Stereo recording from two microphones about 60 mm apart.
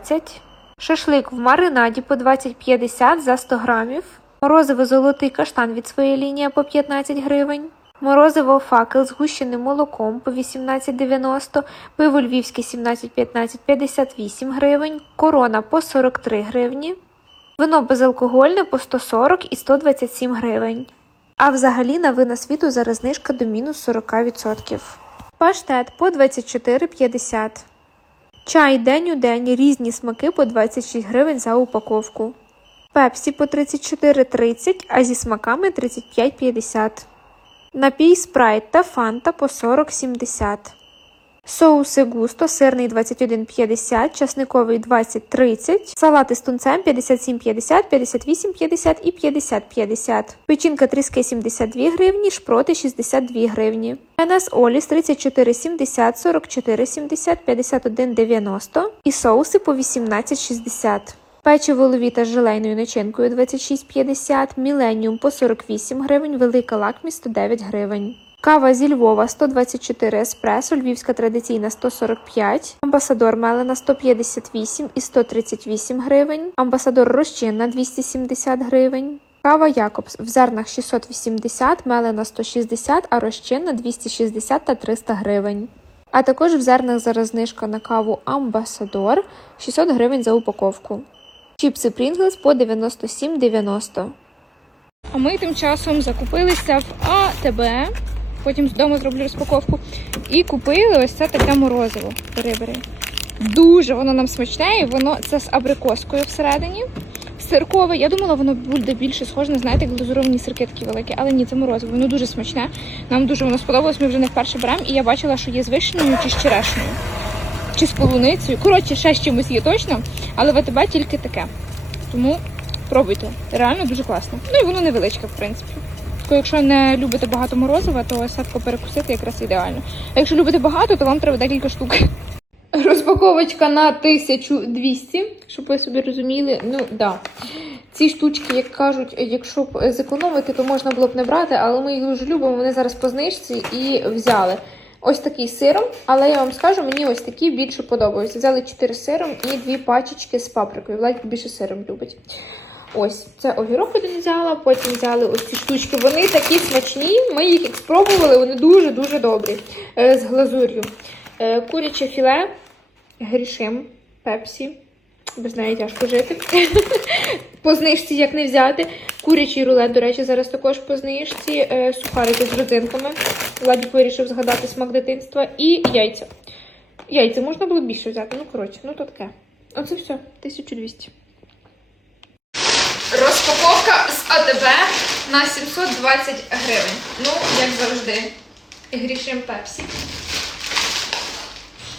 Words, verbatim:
Шашлик в маринаді по двадцять п'ятдесят за сто грамів. Морозиво «Золотий каштан» від своєї лінії по п'ятнадцять гривень. Морозиво «Факел» з гущеним молоком по вісімнадцять дев'яносто. Пиво львівське сімнадцять п'ятнадцять п'ятдесят вісім гривень. Корона по сорок три гривні. Вино безалкогольне по сто сорок і сто двадцять сім гривень. А взагалі на вина світу зараз знижка до мінус сорок відсотків. Паштет по двадцять чотири п'ятдесят. Чай день у день, різні смаки по двадцять шість гривень за упаковку. Пепсі по тридцять чотири тридцять, а зі смаками тридцять п'ять п'ятдесят. Напій Спрайт та Фанта по сорок сімдесят. Соуси Густо, сирний двадцять один п'ятдесят, часниковий двадцять тридцять, салати з тунцем п'ятдесят сім п'ятдесят, п'ятдесят вісім п'ятдесят і п'ятдесят п'ятдесят. Печінка тріски сімдесят дві гривні, шпроти шістдесят дві гривні. Майонез Оліс тридцять чотири сімдесят, сорок чотири сімдесят, п'ятдесят один дев'яносто і соуси по вісімнадцять шістдесят. Печиво Ловіта з желейною начинкою двадцять шість п'ятдесят, Міленіум по сорок вісім гривень, велика лакмі сто дев'ять гривень. Кава зі Львова сто двадцять чотири еспресо, львівська традиційна сто сорок п'ять, Амбасадор мелена сто п'ятдесят вісім і сто тридцять вісім гривень, Амбасадор розчинна двісті сімдесят гривень. Кава Якобс в зернах шістсот вісімдесят, мелена сто шістдесят, а розчинна двісті шістдесят та триста гривень. А також в зернах зараз знижка на каву Амбасадор шістсот гривень за упаковку. Чіпси Прінглс по дев'яносто сім дев'яносто. А ми тим часом закупилися в А Те Бе. Потім з дому зроблю розпаковку. І купили ось це таке морозиво. Бери, бери. Дуже воно нам смачне, і воно це з абрикоскою всередині. Сиркове. Я думала, воно буде більше схоже, знаєте, як глазуровані сирки такі великі. Але ні, це морозиво. Воно дуже смачне. Нам дуже воно сподобалось, ми вже не вперше беремо. І я бачила, що є з вишнею чи з черешнею. Чи з полуницею. Коротше, ще з чимось є точно. Але в А Те Бе тільки таке. Тому пробуйте. Реально дуже класно. Ну і воно невеличке, в принципі. Якщо не любите багато морозива, то ось так перекусити якраз ідеально. А якщо любите багато, то вам треба декілька штук. Розпаковочка на тисячу двісті, щоб ви собі розуміли. Ну, да. Ці штучки, як кажуть, якщо б зекономити, то можна було б не брати, але ми їх дуже любимо, вони зараз по знижці і взяли. Ось такий з сиром, але я вам скажу, мені ось такі більше подобаються. Взяли чотири з сиром і дві пачечки з паприкою. Владик більше сиром любить. Ось, це огірок один взяла, потім взяли ось ці штучки. Вони такі смачні, ми їх спробували, вони дуже-дуже добрі, е, з глазур'ю. Е, куряче філе, грішим, пепсі, без неї тяжко жити. По знижці як не взяти. Курячий рулет, до речі, зараз також по знижці. Е, сухарики з родзинками. Владик вирішив згадати смак дитинства. І яйця. Яйця можна було більше взяти, ну коротше, ну то таке. Оце все, тисяча двісті. Розпаковка з А Те Бе на сімсот двадцять гривень. Ну, як завжди, грішим пепсі.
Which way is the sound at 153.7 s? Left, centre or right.
Left.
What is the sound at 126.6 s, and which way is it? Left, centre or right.
Speech, left.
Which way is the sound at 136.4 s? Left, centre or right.
Left.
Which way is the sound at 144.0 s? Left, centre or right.
Centre.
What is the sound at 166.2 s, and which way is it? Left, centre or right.
Speech, centre.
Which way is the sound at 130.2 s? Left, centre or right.
Left.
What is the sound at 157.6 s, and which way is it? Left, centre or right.
Speech, centre.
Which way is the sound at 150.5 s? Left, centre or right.
Centre.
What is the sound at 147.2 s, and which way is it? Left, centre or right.
Speech, left.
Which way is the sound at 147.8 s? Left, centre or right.
Centre.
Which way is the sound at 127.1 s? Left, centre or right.
Left.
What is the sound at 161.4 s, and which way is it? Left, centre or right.
A woman's voice, left.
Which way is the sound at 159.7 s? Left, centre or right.
Left.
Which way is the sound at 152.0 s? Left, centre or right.
Left.